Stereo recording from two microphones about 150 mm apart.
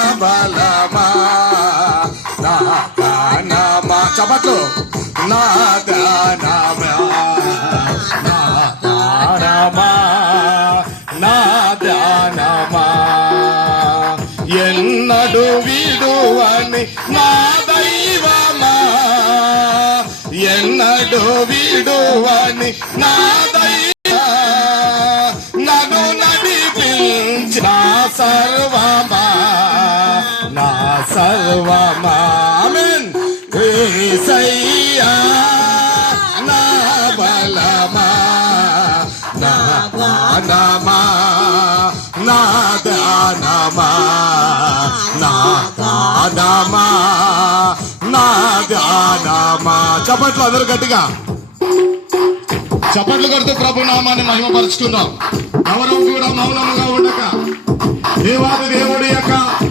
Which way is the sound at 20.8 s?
40° left (ahead or behind).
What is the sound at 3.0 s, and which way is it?
Music, 90° left.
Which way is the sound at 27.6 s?
45° left (ahead or behind).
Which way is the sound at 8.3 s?
90° left.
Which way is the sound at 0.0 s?
75° left (ahead or behind).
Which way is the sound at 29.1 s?
60° left (ahead or behind).